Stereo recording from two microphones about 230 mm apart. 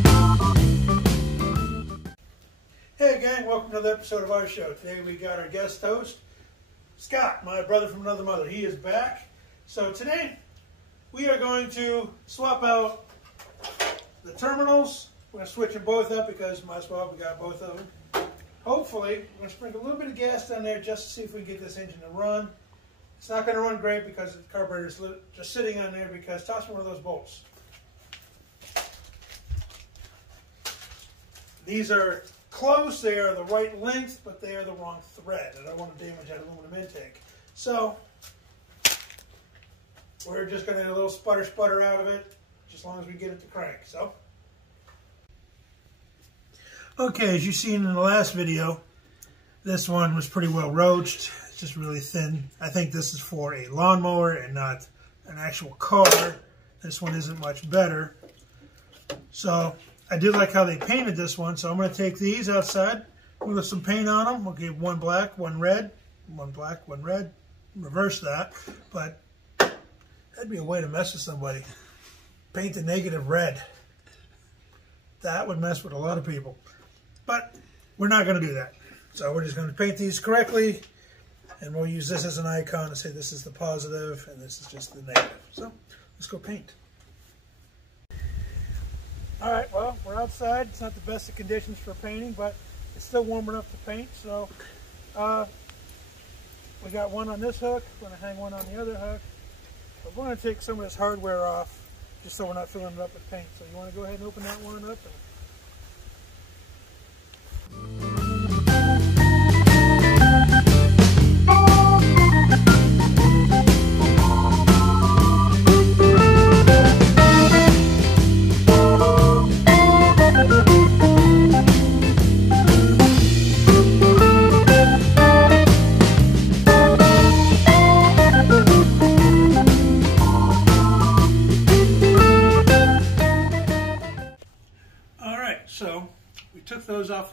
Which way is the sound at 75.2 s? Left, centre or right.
Centre.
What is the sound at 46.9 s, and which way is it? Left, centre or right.
Speech, centre.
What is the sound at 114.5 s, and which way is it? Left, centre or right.
Music, centre.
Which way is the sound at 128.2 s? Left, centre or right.
Centre.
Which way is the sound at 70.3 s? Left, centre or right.
Centre.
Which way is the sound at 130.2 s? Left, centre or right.
Centre.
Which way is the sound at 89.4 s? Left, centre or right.
Centre.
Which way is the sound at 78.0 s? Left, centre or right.
Centre.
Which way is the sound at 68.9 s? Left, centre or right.
Centre.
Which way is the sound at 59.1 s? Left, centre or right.
Centre.